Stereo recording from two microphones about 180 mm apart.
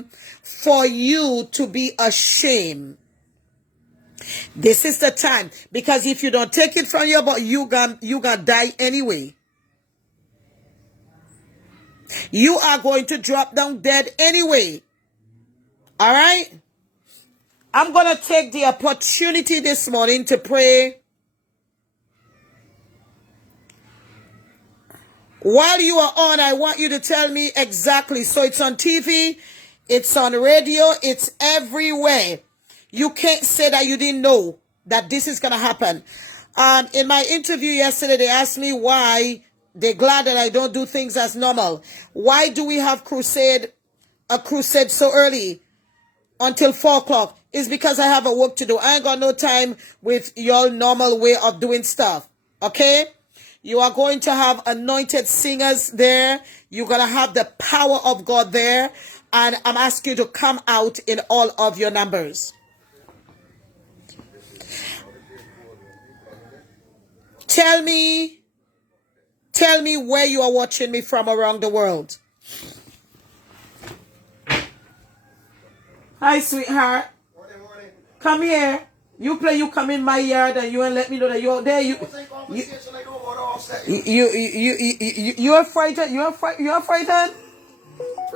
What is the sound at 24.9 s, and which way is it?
Speech, 15° right (ahead or behind).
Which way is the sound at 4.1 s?
15° right (ahead or behind).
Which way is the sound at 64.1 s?
15° right (ahead or behind).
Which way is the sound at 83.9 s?
15° right (ahead or behind).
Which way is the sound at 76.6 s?
10° right (ahead or behind).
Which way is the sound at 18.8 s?
15° right (ahead or behind).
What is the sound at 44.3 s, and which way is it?
Speech, 15° right (ahead or behind).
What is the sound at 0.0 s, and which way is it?
A woman's voice, 15° right (ahead or behind).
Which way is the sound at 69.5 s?
15° right (ahead or behind).